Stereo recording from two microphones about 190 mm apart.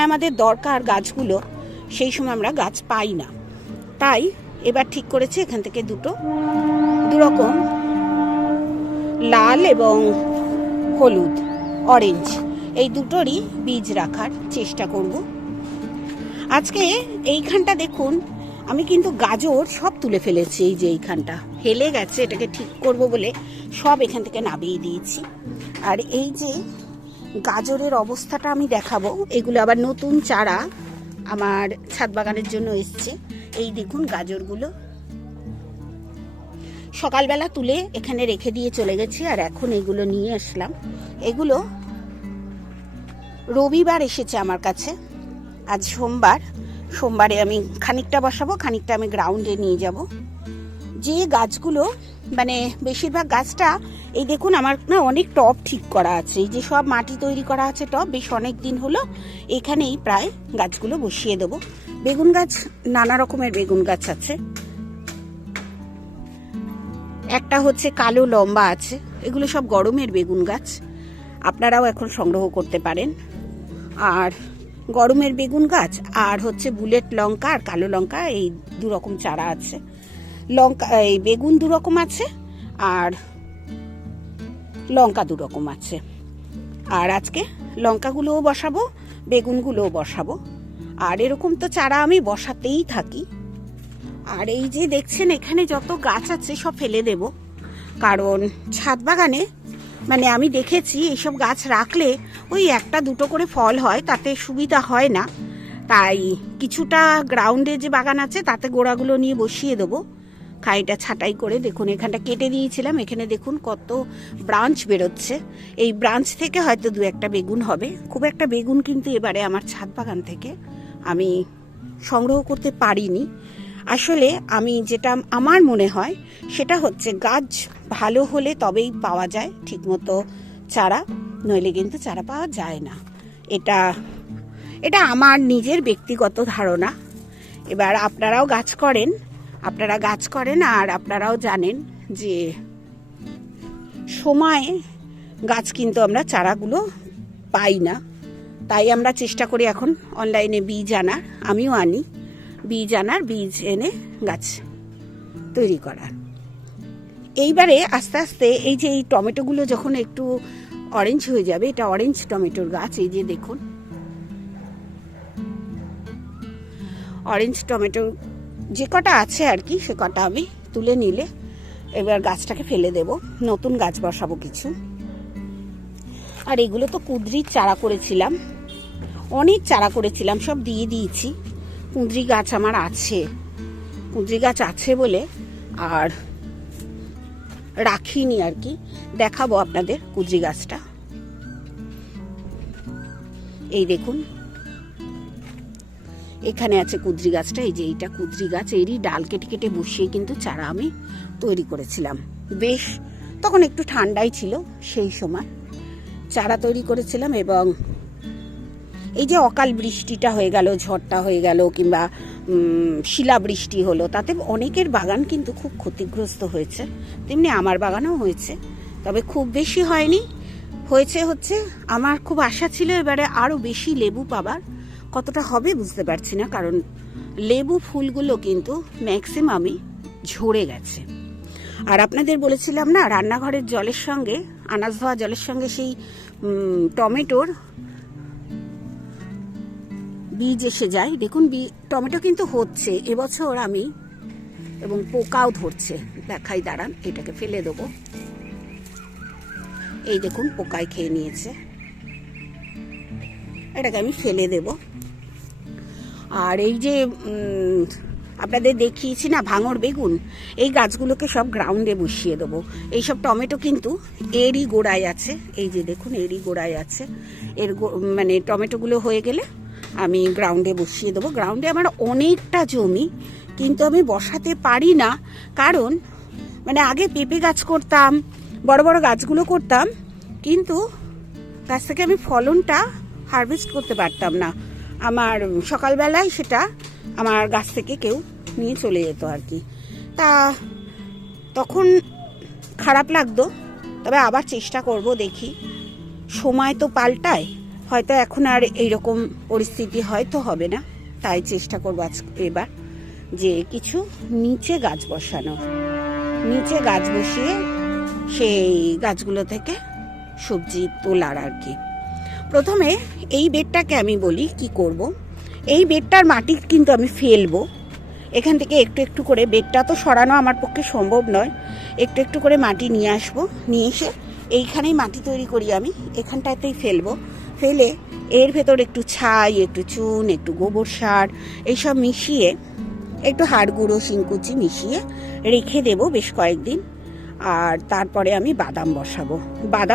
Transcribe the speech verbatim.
আমাদের দরকার গাছগুলো, সেই সময় আমরা গাছ পাই না। তাই এবার ঠিক করেছি এখান থেকে দুটো দুরকম লাল এবং হলুদ অরেঞ্জ এই দুটোরই বীজ রাখার চেষ্টা করব। আজকে এইখানটা দেখুন আমি কিন্তু গাজর সব তুলে ফেলেছি, এই যে এইখানটা হেলে গেছে, এটাকে ঠিক করব বলে সব এখান থেকে নামিয়ে দিয়েছি। আর এই যে গাজরের অবস্থাটা আমি দেখাবো, এগুলো আবার নতুন চারা আমার ছাদ বাগানের জন্য এসছে। এই দেখুন গাজরগুলো সকালবেলা তুলে এখানে রেখে দিয়ে চলে গেছি, আর এখন এগুলো নিয়ে আসলাম। এগুলো রবিবার এসেছে আমার কাছে, আজ সোমবার। সোমবারে আমি খানিকটা বসাবো, খানিকটা আমি গ্রাউন্ডে নিয়ে যাব। যে গাছগুলো মানে বেশিরভাগ গাছটা এই দেখুন আমার না অনেক টব ঠিক করা আছে, এই যে সব মাটি তৈরি করা আছে টব, বেশ অনেক দিন হলো এখানেই প্রায় গাছগুলো বসিয়ে দেবো। বেগুন গাছ নানা রকমের বেগুন গাছ আছে, একটা হচ্ছে কালো লম্বা আছে, এগুলো সব গরমের বেগুন গাছ, আপনারাও এখন সংগ্রহ করতে পারেন। আর গরমের বেগুন গাছ আর হচ্ছে বুলেট লঙ্কা আর কালো লঙ্কা এই দু রকম চারা আছে। লঙ্কা এই বেগুন দু রকম আছে আর লঙ্কা দু রকম আছে। আর আজকে লঙ্কাগুলোও বসাবো, বেগুনগুলোও বসাবো। আর এরকম তো চারা আমি বসাতেই থাকি। আর এই যে দেখছেন এখানে যত গাছ আছে সব ফেলে দেব, কারণ ছাদ বাগানে মানে আমি দেখেছি এইসব গাছ রাখলে ওই একটা দুটো করে ফল হয়, তাতে সুবিধা হয় না। তাই কিছুটা গ্রাউন্ডে যে বাগান আছে তাতে গোড়াগুলো নিয়ে বসিয়ে দেবো, খাইটা ছাঁটাই করে। দেখুন এখানটা কেটে দিয়েছিলাম, এখানে দেখুন কত ব্রাঞ্চ বেরোচ্ছে, এই ব্রাঞ্চ থেকে হয়তো দু একটা বেগুন হবে। খুব একটা বেগুন কিন্তু এবারে আমার ছাদ বাগান থেকে আমি সংগ্রহ করতে পারিনি। আসলে আমি যেটা আমার মনে হয় সেটা হচ্ছে গাছ ভালো হলে তবেই পাওয়া যায় ঠিকমতো চারা, নইলে কিন্তু চারা পাওয়া যায় না। এটা এটা আমার নিজের ব্যক্তিগত ধারণা। এবার আপনারাও গাছ করেন, আপনারা গাছ করেন আর আপনারাও জানেন যে সময়ে গাছ কিন্তু আমরা চারাগুলো পাই না। তাই আমরা চেষ্টা করি এখন অনলাইনে বীজ আনার, আমিও আনি বীজ আনার, বীজ এনে গাছ তৈরি করার। এইবারে আস্তে আস্তে এই যে এই টমেটোগুলো যখন একটু অরেঞ্জ হয়ে যাবে, এটা অরেঞ্জ টমেটোর গাছ, এই যে দেখুন অরেঞ্জ টমেটো যে কটা আছে আর কি সে কটা আমি তুলে নিলে এবার গাছটাকে ফেলে দেব, নতুন গাছ বসাবো কিছু। আর এগুলো তো কুঁদরির চারা করেছিলাম, অনেক চারা করেছিলাম, সব দিয়ে দিয়েছি। কুঁদরি গাছ আমার আছে, কুঁদরি গাছ আছে বলে আর রাখিনি আর কি, দেখাবো আপনাদের কুদ্রি গাছটা। এই দেখুন এখানে আছে কুদ্রি গাছটা, এই যে এইটা কুদ্রি গাছ, এরই ডাল কেটে কেটে বসিয়ে কিন্তু চারা আমি তৈরি করেছিলাম। বেশ তখন একটু ঠান্ডাই ছিল সেই সময়, চারা তৈরি করেছিলাম। এবং এই যে অকাল বৃষ্টিটা হয়ে গেল, ঝড়টা হয়ে গেল, কিংবা শিলাবৃষ্টি হলো, তাতে অনেকের বাগান কিন্তু খুব ক্ষতিগ্রস্ত হয়েছে, তেমনি আমার বাগানও হয়েছে, তবে খুব বেশি হয়নি। হয়েছে হচ্ছে আমার খুব আশা ছিল এবারে আরও বেশি লেবু পাবার, কতটা হবে বুঝতে পারছি না, কারণ লেবু ফুলগুলো কিন্তু ম্যাক্সিমামই ঝরে গেছে। আর আপনাদের বলেছিলাম না রান্নাঘরের জলের সঙ্গে, আনাজ ধোয়া জলের সঙ্গে সেই টমেটোর বীজ এসে যায়। দেখুন টমেটো কিন্তু হচ্ছে এবছর আমি, এবং পোকাও ধরছে, দেখাই দাঁড়ান, এটাকে ফেলে দেবো। এই দেখুন পোকায় খেয়ে নিয়েছে, এটাকে আমি ফেলে দেব। আর এই যে আপনাদের দেখিয়েছি না ভাঙর বেগুন, এই গাছগুলোকে সব গ্রাউন্ডে বসিয়ে দেবো। এইসব টমেটো কিন্তু এরই গোড়ায় আছে, এই যে দেখুন এরই গোড়ায় আছে। এর মানে টমেটোগুলো হয়ে গেলে আমি গ্রাউন্ডে বসিয়ে দেবো। গ্রাউন্ডে আমার অনেকটা জমি, কিন্তু আমি বসাতে পারি না, কারণ মানে আগে পেঁপে গাছ করতাম, বড় বড় গাছগুলো করতাম, কিন্তু গাছ থেকে আমি ফলনটা হারভেস্ট করতে পারতাম না। আমার সকালবেলায় সেটা আমার গাছ থেকে কেউ নিয়ে চলে যেত আর কি, তা তখন খারাপ লাগতো। তবে আবার চেষ্টা করব, দেখি, সময় তো পাল্টায়, হয়তো এখন আর এইরকম পরিস্থিতি হয়তো হবে না, তাই চেষ্টা করবো আজ এবার যে কিছু নিচে গাছ বসানো, নিচে গাছ বসিয়ে সেই গাছগুলো থেকে সবজি তোলার আর কি। প্রথমে এই বেডটাকে আমি বলি কি করব, এই বেডটার মাটি কিন্তু আমি ফেলবো, এখান থেকে একটু একটু করে, বেডটা তো সরানো আমার পক্ষে সম্ভব নয়, একটু একটু করে মাটি নিয়ে আসবো, নিয়ে এসে এইখানেই মাটি তৈরি করি আমি, এখানটাতেই ফেলবো, ফেলে এর ভেতর একটু ছাই, একটু চুন, একটু গোবর সার এইসব মিশিয়ে, একটু হাড় গুঁড়ো শিংকুচি মিশিয়ে রেখে দেবো বেশ কয়েকদিন। আর তারপরে আমি বাদাম বসাবো। বাদাম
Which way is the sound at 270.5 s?
15° right (ahead or behind).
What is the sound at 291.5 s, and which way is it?
Speech, centre (ahead or behind).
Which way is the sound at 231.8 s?
35° left (ahead or behind).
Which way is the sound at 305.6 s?
50° left (ahead or behind).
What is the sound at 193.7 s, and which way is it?
Speech, 10° left (ahead or behind).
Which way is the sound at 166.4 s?
Centre (ahead or behind).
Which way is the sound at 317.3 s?
Centre (ahead or behind).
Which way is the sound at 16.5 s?
Centre (ahead or behind).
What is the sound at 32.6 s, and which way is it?
Speech, 20° right (ahead or behind).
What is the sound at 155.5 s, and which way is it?
Speech, 15° left (ahead or behind).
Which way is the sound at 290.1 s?
20° right (ahead or behind).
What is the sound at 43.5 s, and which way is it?
Speech, 5° right (ahead or behind).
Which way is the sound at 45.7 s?
5° right (ahead or behind).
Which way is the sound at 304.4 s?
5° right (ahead or behind).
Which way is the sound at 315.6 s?
5° right (ahead or behind).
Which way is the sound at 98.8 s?
5° right (ahead or behind).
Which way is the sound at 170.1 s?
30° right (ahead or behind).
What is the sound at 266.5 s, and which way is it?
Speech, 10° right (ahead or behind).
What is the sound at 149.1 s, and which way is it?
Speech, centre (ahead or behind).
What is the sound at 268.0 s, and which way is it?
Speech, centre (ahead or behind).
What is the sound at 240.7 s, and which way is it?
Speech, 20° left (ahead or behind).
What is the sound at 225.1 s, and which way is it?
A woman's voice, 15° left (ahead or behind).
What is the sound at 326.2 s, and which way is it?
Speech, 15° left (ahead or behind).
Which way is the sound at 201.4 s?
15° right (ahead or behind).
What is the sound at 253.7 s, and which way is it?
A woman's voice, 20° left (ahead or behind).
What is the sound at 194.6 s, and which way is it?
Music, centre (ahead or behind).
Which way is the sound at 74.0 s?
10° right (ahead or behind).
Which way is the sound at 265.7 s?
10° left (ahead or behind).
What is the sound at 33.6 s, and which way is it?
Speech, 5° right (ahead or behind).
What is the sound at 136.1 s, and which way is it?
Speech, 10° left (ahead or behind).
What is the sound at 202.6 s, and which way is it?
A woman's voice, 5° left (ahead or behind).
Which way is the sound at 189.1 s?
Centre (ahead or behind).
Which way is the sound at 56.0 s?
Centre (ahead or behind).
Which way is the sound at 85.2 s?
Centre (ahead or behind).